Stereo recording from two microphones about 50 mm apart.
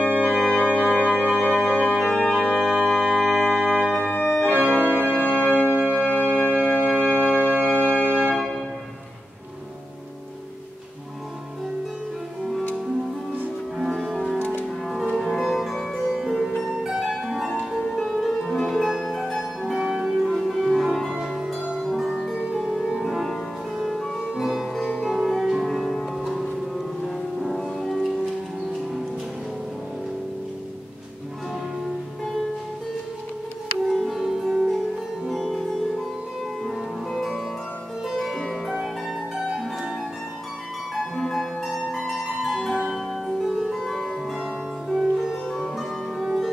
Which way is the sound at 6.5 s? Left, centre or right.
Right.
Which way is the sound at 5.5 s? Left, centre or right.
Right.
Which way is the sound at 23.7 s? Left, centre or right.
Centre.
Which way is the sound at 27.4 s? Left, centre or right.
Centre.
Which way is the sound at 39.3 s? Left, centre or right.
Centre.